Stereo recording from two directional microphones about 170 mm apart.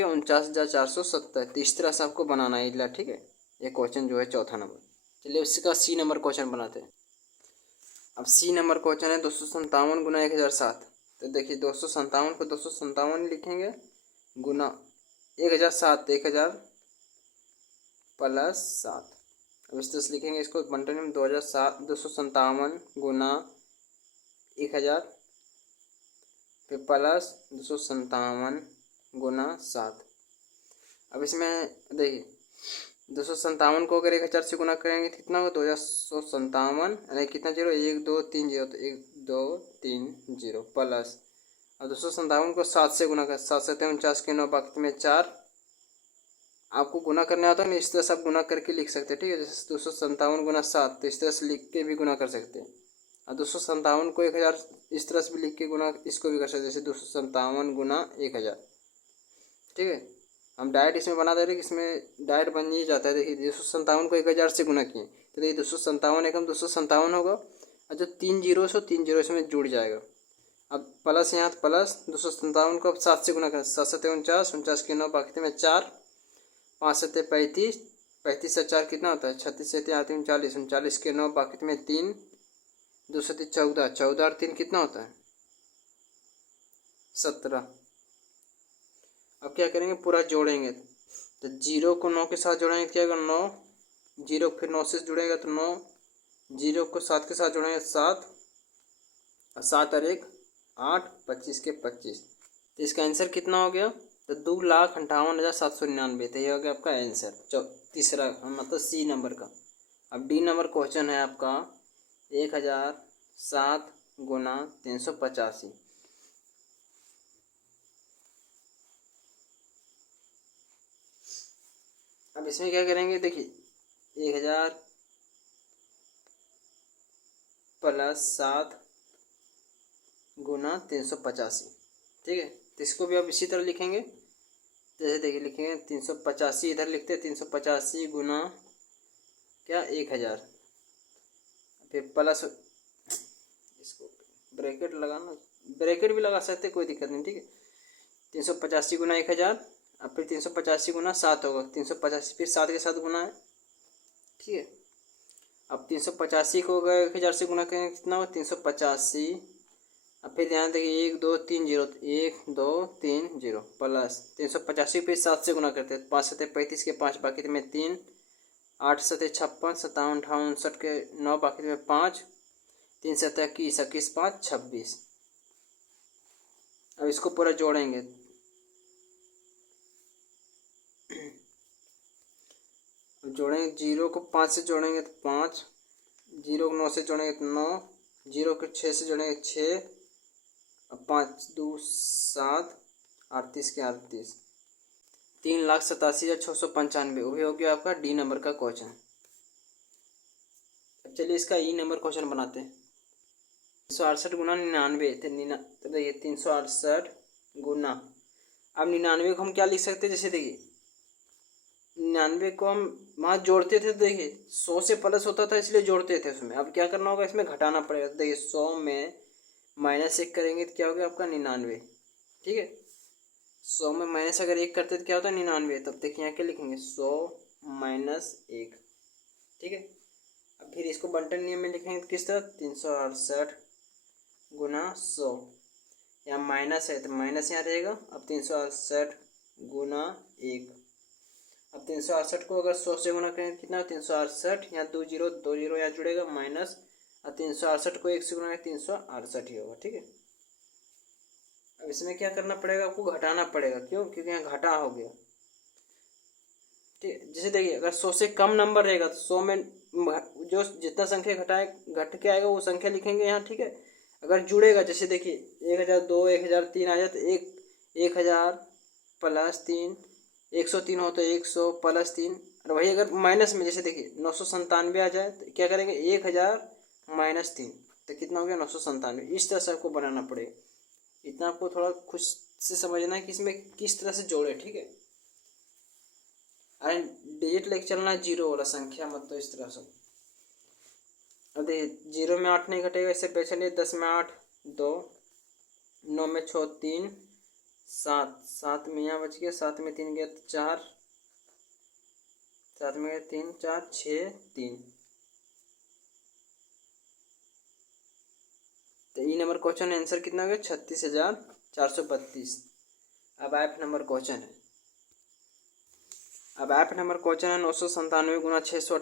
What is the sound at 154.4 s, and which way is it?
Speech, 50° left (ahead or behind).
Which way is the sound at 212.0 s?
50° left (ahead or behind).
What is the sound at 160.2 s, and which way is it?
Speech, 40° left (ahead or behind).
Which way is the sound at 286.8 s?
40° left (ahead or behind).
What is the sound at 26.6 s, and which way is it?
Speech, 45° left (ahead or behind).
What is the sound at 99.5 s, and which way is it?
Speech, 35° left (ahead or behind).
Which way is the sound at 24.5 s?
45° left (ahead or behind).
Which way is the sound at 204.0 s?
45° left (ahead or behind).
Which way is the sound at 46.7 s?
50° left (ahead or behind).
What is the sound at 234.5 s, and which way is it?
Speech, 45° left (ahead or behind).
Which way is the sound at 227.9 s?
45° left (ahead or behind).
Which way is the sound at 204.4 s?
55° left (ahead or behind).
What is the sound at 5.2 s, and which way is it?
Speech, 30° left (ahead or behind).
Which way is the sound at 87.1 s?
50° left (ahead or behind).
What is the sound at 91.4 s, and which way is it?
Speech, 35° left (ahead or behind).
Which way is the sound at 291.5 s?
40° left (ahead or behind).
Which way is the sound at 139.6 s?
45° left (ahead or behind).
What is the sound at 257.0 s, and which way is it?
Speech, 50° left (ahead or behind).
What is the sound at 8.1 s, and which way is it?
Speech, 45° left (ahead or behind).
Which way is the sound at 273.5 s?
45° left (ahead or behind).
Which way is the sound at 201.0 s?
55° left (ahead or behind).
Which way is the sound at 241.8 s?
40° left (ahead or behind).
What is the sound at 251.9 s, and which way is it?
Speech, 60° left (ahead or behind).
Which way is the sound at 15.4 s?
45° left (ahead or behind).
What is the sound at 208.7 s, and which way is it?
A man's voice, 45° left (ahead or behind).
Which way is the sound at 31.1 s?
50° left (ahead or behind).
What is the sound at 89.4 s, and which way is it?
Speech, 45° left (ahead or behind).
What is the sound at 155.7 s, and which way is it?
Speech, 45° left (ahead or behind).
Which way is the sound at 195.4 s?
45° left (ahead or behind).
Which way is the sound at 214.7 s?
55° left (ahead or behind).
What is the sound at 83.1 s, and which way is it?
Speech, 50° left (ahead or behind).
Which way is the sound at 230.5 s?
55° left (ahead or behind).